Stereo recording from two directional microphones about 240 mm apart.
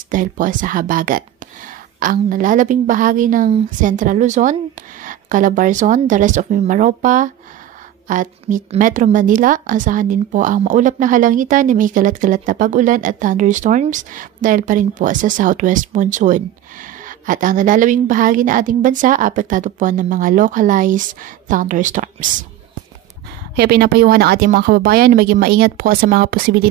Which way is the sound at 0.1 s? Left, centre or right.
Right.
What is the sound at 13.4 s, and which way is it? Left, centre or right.
A woman's voice, right.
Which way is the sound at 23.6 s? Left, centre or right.
Right.